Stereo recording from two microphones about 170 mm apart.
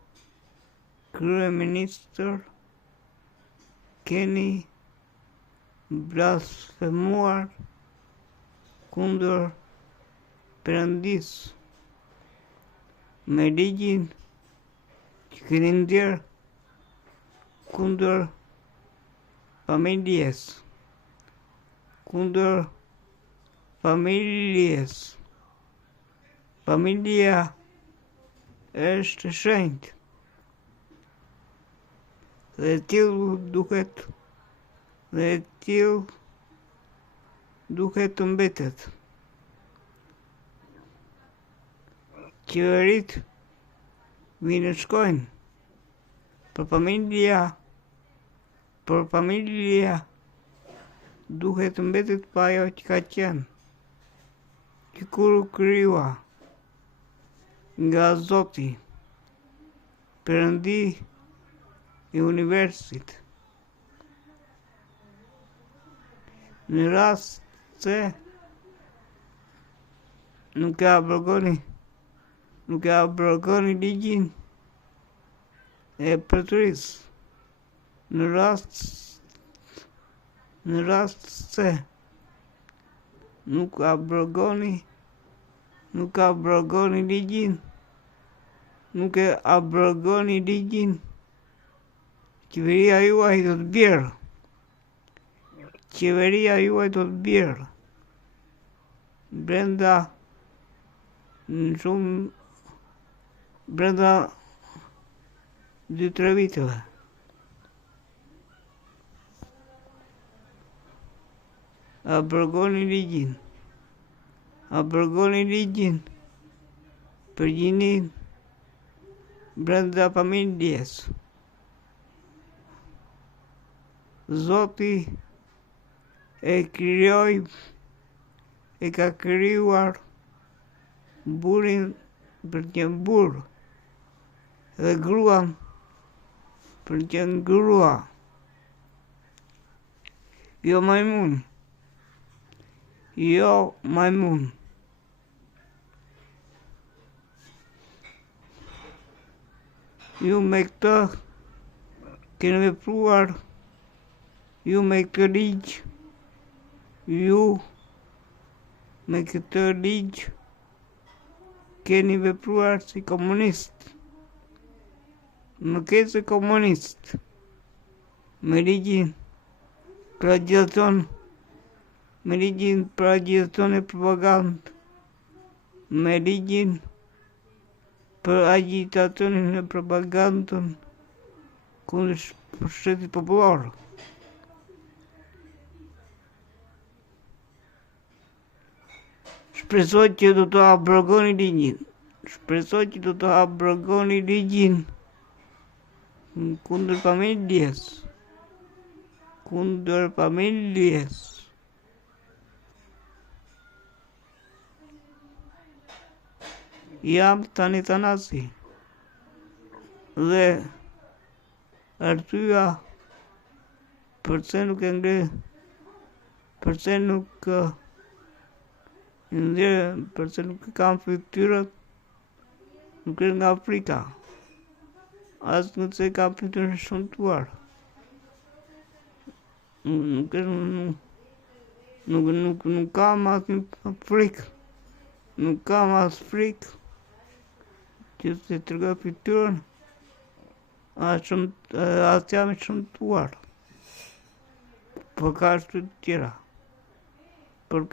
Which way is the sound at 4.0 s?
60° left (ahead or behind).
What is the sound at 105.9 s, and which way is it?
Speech, 65° left (ahead or behind).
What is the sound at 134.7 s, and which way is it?
A man's voice, 60° left (ahead or behind).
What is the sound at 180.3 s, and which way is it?
Speech, 65° left (ahead or behind).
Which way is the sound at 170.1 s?
60° left (ahead or behind).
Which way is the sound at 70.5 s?
65° left (ahead or behind).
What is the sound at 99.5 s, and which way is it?
Speech, 60° left (ahead or behind).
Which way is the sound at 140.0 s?
65° left (ahead or behind).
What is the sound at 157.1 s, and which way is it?
Speech, 65° left (ahead or behind).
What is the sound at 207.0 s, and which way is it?
Speech, 60° left (ahead or behind).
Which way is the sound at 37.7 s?
60° left (ahead or behind).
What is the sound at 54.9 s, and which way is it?
Speech, 60° left (ahead or behind).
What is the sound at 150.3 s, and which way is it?
Speech, 65° left (ahead or behind).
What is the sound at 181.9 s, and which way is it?
Speech, 60° left (ahead or behind).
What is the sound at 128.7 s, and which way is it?
A man's voice, 60° left (ahead or behind).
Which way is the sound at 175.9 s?
65° left (ahead or behind).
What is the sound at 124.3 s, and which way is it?
A man's voice, 60° left (ahead or behind).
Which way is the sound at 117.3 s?
65° left (ahead or behind).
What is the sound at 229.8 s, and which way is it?
Speech, 75° left (ahead or behind).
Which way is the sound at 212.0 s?
60° left (ahead or behind).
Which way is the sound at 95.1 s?
60° left (ahead or behind).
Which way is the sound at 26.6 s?
60° left (ahead or behind).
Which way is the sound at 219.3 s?
65° left (ahead or behind).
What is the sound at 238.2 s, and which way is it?
Speech, 65° left (ahead or behind).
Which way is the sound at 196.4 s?
70° left (ahead or behind).